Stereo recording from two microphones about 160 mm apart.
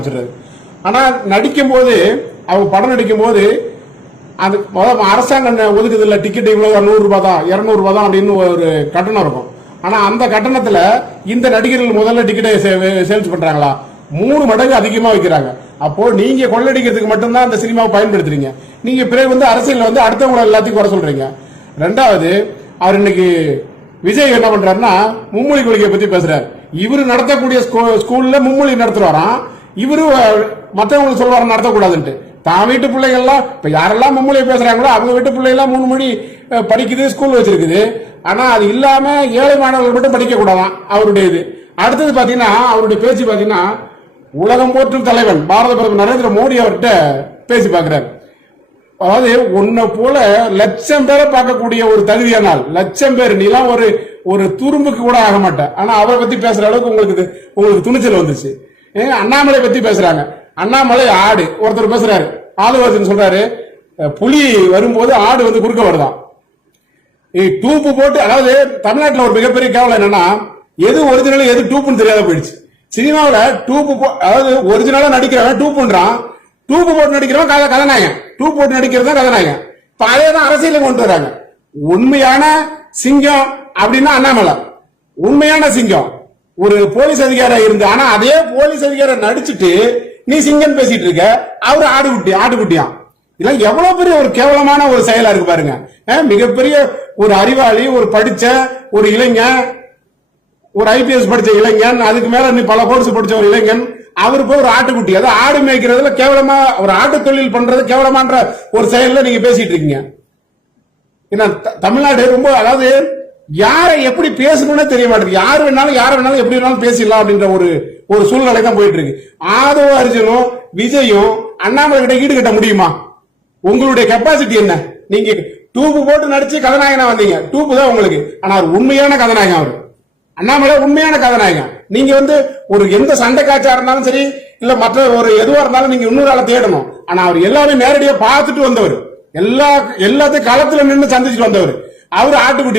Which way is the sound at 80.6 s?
5° right (ahead or behind).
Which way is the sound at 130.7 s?
10° right (ahead or behind).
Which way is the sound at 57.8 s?
10° right (ahead or behind).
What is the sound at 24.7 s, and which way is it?
A man's voice, 5° right (ahead or behind).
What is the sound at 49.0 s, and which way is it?
A man's voice, 10° right (ahead or behind).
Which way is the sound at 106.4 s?
20° right (ahead or behind).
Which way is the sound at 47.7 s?
5° right (ahead or behind).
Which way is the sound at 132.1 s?
30° right (ahead or behind).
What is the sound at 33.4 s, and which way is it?
A man's voice, 5° right (ahead or behind).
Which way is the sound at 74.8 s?
10° right (ahead or behind).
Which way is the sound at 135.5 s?
10° right (ahead or behind).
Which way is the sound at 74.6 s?
35° right (ahead or behind).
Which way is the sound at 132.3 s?
15° right (ahead or behind).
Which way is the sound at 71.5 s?
5° right (ahead or behind).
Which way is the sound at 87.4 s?
10° right (ahead or behind).